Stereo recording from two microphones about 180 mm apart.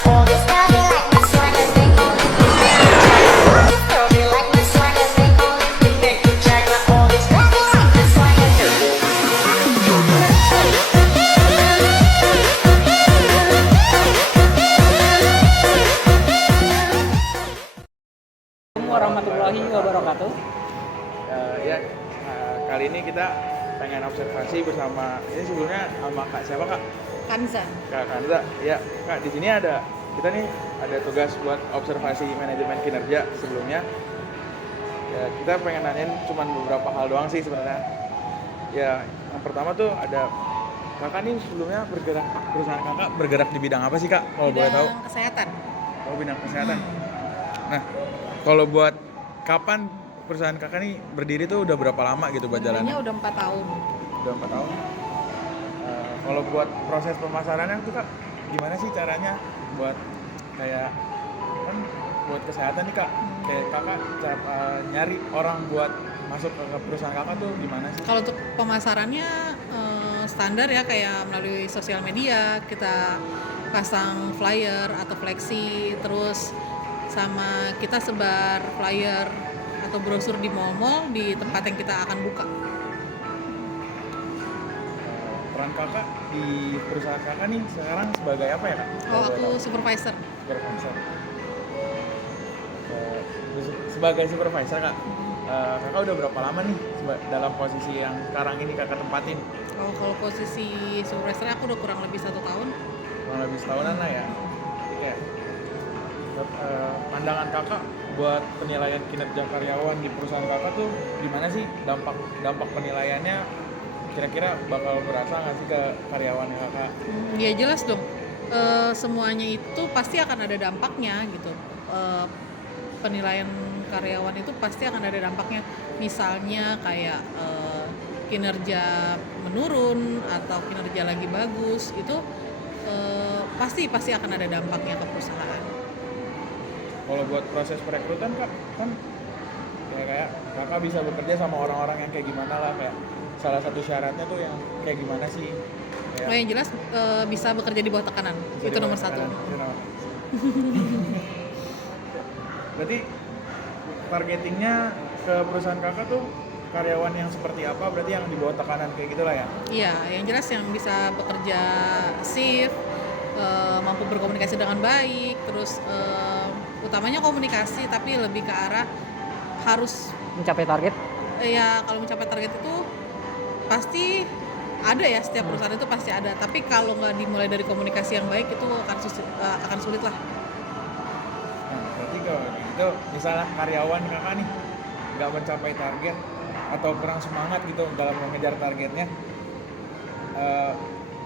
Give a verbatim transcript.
Warahmatullahi wabarakatuh. Uh, ya uh, kali ini kita pengen observasi bersama, ini sebelumnya sama Kak siapa Kak? Kanza. Kak Kanza. Ya Kak, di sini ada kita nih ada tugas buat observasi manajemen kinerja sebelumnya. Ya kita pengen nanyain cuma beberapa hal doang sih sebenarnya. Ya yang pertama tuh ada Kakak nih sebelumnya bergerak perusahaan Kakak bergerak di bidang apa sih Kak? Kalau boleh tahu? Bidang kesehatan. Oh bidang kesehatan. Hmm. Nah kalau buat kapan perusahaan Kakak nih berdiri tuh udah berapa lama gitu buat jalannya? Berdirinya udah empat tahun. Udah empat tahun. Uh, kalau buat proses pemasarannya tuh Kak, gimana sih caranya buat kayak kan buat kesehatan nih Kak? Hmm. Kayak Kakak cara uh, nyari orang buat masuk ke perusahaan Kakak tuh gimana sih? Kalau untuk pemasarannya uh, standar ya kayak melalui sosial media, kita pasang flyer atau fleksi, terus sama kita sebar flyer atau brosur di mall-mall di tempat yang kita akan buka. Peran Kakak di perusahaan Kakak nih sekarang sebagai apa ya Kak? Oh aku supervisor. Supervisor. Sebagai supervisor Kak, uh, Kakak udah berapa lama nih dalam posisi yang sekarang ini Kakak tempatin? Oh kalau posisi supervisor aku udah kurang lebih satu tahun. Kurang lebih setahunan lah ya. Oke. Uh, pandangan Kakak buat penilaian kinerja karyawan di perusahaan Kakak tuh gimana sih dampak dampak penilaiannya kira-kira bakal berasa nggak sih ke karyawan Kakak? Hmm, ya jelas dong. Uh, semuanya itu pasti akan ada dampaknya gitu. Uh, penilaian karyawan itu pasti akan ada dampaknya. Misalnya kayak uh, kinerja menurun atau kinerja lagi bagus itu uh, pasti pasti akan ada dampaknya ke perusahaan. Kalau buat proses perekrutan Kak, kan kayak, kayak Kakak bisa bekerja sama orang-orang yang kayak gimana lah, kayak salah satu syaratnya tuh yang kayak gimana sih? Kayak, oh yang jelas e, bisa bekerja di bawah tekanan, itu nomor satu. Berarti targetingnya ke perusahaan Kakak tuh karyawan yang seperti apa? Berarti yang di bawah tekanan kayak gitulah ya? Iya, yang jelas yang bisa bekerja shift, e, mampu berkomunikasi dengan baik, terus e, utamanya komunikasi tapi lebih ke arah harus mencapai target. Ya kalau mencapai target itu pasti ada ya, setiap perusahaan itu pasti ada, tapi kalau nggak dimulai dari komunikasi yang baik itu akan sulit, uh, akan sulit lah. Nah, berarti kalau gitu misalnya karyawan Kakak nih nggak mencapai target atau kurang semangat gitu dalam mengejar targetnya, uh,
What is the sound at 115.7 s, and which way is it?
Speech, 30° right (ahead or behind).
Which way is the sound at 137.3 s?
30° right (ahead or behind).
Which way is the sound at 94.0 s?
30° right (ahead or behind).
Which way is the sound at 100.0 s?
70° left (ahead or behind).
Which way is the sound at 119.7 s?
70° left (ahead or behind).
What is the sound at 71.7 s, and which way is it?
A woman's voice, 70° left (ahead or behind).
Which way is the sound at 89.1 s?
75° left (ahead or behind).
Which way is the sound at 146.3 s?
70° left (ahead or behind).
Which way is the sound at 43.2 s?
65° left (ahead or behind).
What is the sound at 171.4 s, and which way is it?
A woman's voice, 70° left (ahead or behind).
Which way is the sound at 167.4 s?
70° left (ahead or behind).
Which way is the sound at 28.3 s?
10° right (ahead or behind).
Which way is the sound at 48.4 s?
70° left (ahead or behind).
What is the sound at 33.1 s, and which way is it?
Speech, 5° right (ahead or behind).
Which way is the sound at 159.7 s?
70° left (ahead or behind).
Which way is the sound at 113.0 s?
25° right (ahead or behind).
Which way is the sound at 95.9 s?
25° right (ahead or behind).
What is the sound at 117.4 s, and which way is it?
Speech, 75° left (ahead or behind).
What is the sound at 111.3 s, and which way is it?
Speech, 30° right (ahead or behind).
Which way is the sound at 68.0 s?
75° left (ahead or behind).